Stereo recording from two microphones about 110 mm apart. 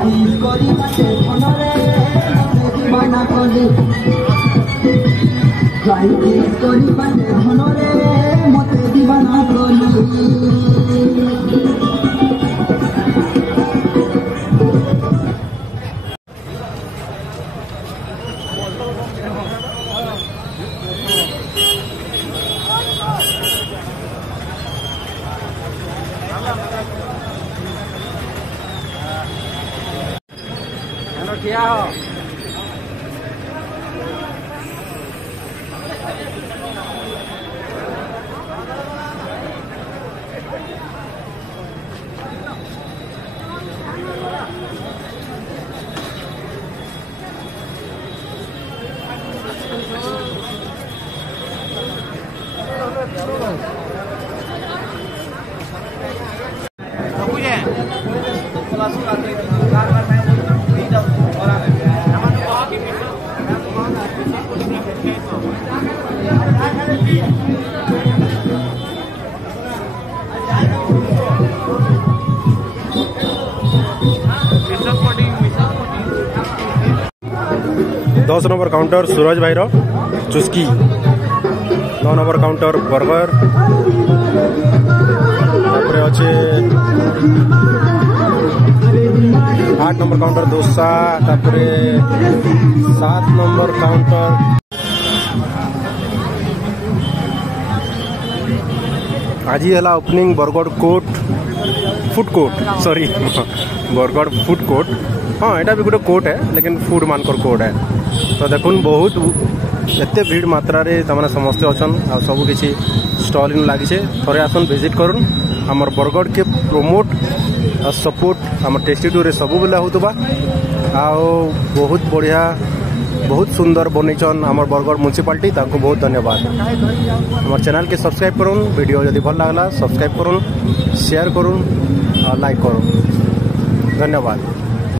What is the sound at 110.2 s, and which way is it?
Speech, 25° right (ahead or behind).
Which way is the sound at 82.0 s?
20° left (ahead or behind).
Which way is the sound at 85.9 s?
40° left (ahead or behind).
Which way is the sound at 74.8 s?
30° right (ahead or behind).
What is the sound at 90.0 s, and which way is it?
A man's voice, 35° left (ahead or behind).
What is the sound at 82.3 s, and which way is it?
Speech, 10° left (ahead or behind).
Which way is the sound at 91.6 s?
40° left (ahead or behind).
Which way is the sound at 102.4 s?
25° right (ahead or behind).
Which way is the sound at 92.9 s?
40° left (ahead or behind).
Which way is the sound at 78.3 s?
5° left (ahead or behind).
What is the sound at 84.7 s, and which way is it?
Music, centre (ahead or behind).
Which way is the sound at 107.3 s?
25° right (ahead or behind).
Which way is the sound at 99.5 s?
30° right (ahead or behind).